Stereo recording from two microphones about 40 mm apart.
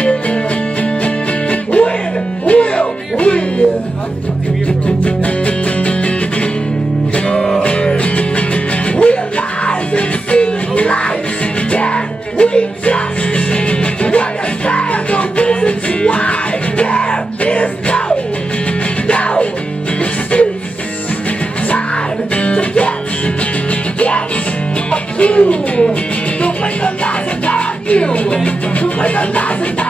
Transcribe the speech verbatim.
Win, will, win. Realize and see the lights. Can we just understand the reasons why there is no, no excuse? Time to get, get a clue. To make the lies about you. To make the lies about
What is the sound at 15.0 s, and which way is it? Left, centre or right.
Music, left.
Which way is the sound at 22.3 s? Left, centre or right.
Left.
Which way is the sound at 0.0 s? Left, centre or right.
Left.